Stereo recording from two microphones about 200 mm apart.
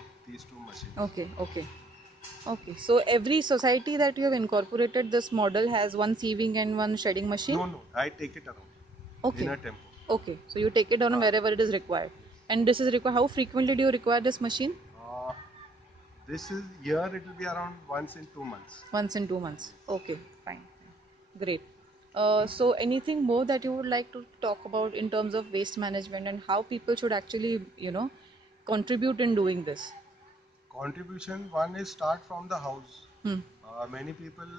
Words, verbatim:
these two machines. Okay, okay. Okay, so every society that you have incorporated this model has one sieving and one shedding machine? No, no, I take it around. Okay. In a tempo. Okay, so you take it around uh, wherever it is required. And this is required, how frequently do you require this machine? Uh, this is, here it will be around once in two months. Once in two months. Okay, fine. Great. Uh, so anything more that you would like to talk about in terms of waste management and how people should actually, you know, contribute in doing this? Contribution, one is start from the house. Hmm. Uh, many people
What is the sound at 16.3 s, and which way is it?
A man's voice, centre (ahead or behind).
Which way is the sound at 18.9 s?
20° right (ahead or behind).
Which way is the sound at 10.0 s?
25° right (ahead or behind).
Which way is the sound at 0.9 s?
20° right (ahead or behind).